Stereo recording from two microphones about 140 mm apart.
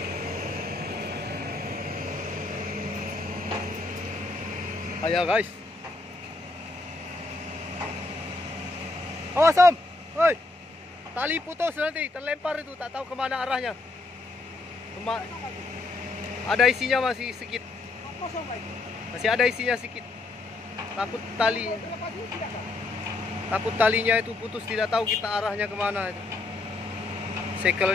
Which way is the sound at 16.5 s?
Centre (ahead or behind).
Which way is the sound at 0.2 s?
90° right.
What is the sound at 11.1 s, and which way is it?
Speech, 15° right (ahead or behind).